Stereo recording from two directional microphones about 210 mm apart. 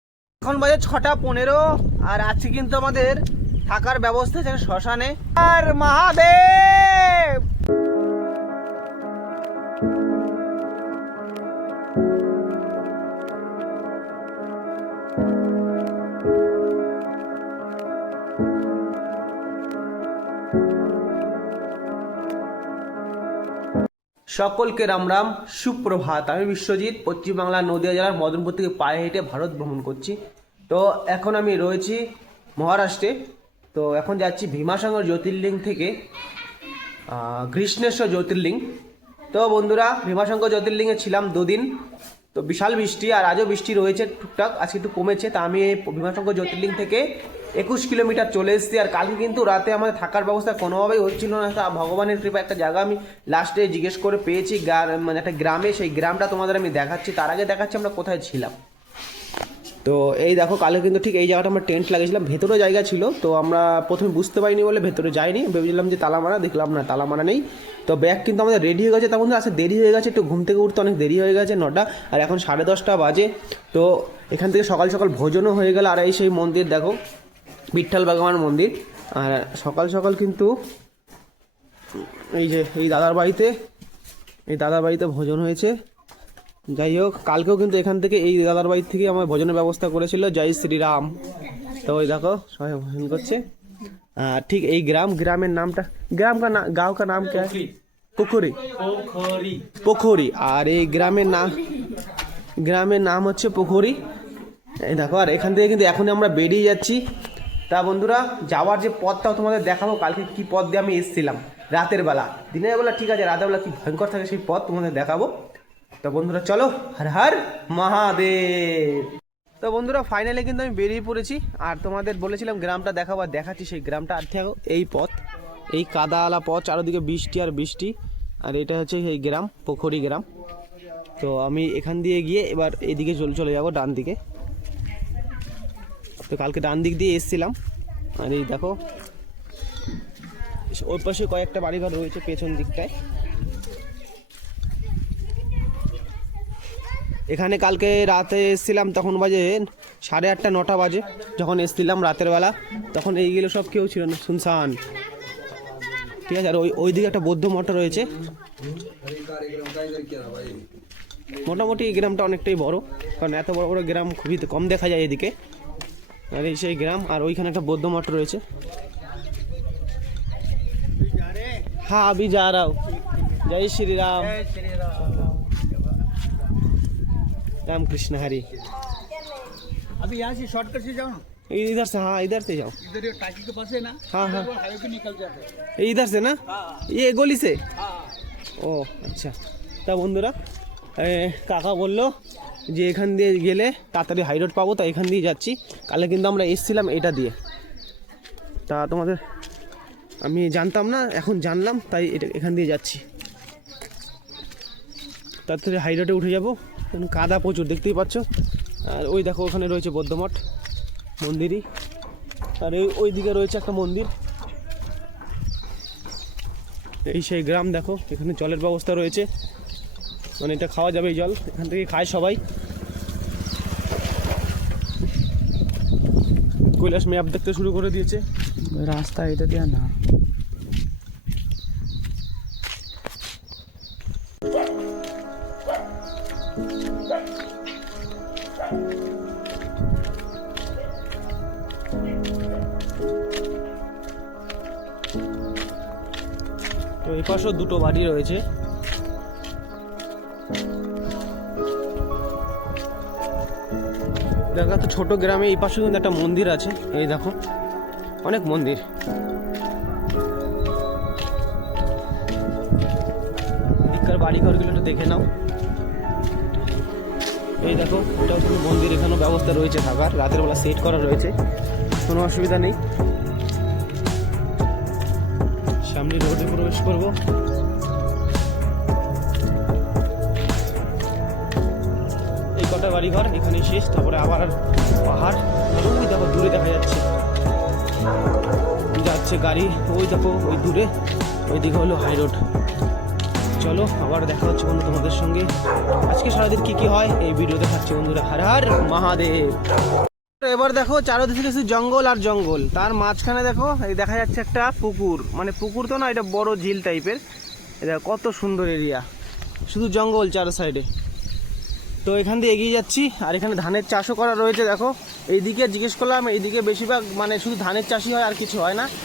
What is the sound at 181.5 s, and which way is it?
Speech, 30° right (ahead or behind).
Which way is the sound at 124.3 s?
40° right (ahead or behind).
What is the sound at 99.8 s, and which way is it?
Speech, 20° right (ahead or behind).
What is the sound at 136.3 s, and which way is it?
Speech, 35° right (ahead or behind).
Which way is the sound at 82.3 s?
20° right (ahead or behind).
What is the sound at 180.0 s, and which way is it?
Speech, 35° left (ahead or behind).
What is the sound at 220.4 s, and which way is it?
Speech, 35° right (ahead or behind).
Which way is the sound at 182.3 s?
35° right (ahead or behind).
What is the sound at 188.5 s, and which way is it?
Speech, 55° right (ahead or behind).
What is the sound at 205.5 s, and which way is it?
Speech, 30° right (ahead or behind).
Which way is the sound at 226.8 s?
25° right (ahead or behind).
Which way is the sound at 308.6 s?
20° left (ahead or behind).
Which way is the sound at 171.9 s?
30° right (ahead or behind).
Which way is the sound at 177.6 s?
35° right (ahead or behind).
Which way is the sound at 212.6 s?
25° right (ahead or behind).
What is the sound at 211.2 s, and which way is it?
Speech, 15° right (ahead or behind).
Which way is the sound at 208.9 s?
30° right (ahead or behind).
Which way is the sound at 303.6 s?
10° left (ahead or behind).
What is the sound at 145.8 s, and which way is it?
Children playing, 5° right (ahead or behind).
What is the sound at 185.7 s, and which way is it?
Speech, 35° right (ahead or behind).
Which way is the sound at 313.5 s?
15° left (ahead or behind).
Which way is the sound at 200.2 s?
40° right (ahead or behind).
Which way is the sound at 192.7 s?
45° right (ahead or behind).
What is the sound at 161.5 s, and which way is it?
Speech, 35° right (ahead or behind).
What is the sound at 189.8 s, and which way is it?
Speech, 35° right (ahead or behind).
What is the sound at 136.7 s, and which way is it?
Speech, 35° right (ahead or behind).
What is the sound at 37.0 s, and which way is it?
A man's voice, 5° right (ahead or behind).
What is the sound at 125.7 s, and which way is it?
Speech, 30° right (ahead or behind).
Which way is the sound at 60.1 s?
20° right (ahead or behind).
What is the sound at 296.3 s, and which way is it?
Speech, 30° left (ahead or behind).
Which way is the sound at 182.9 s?
55° left (ahead or behind).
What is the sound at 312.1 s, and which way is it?
Speech, 35° left (ahead or behind).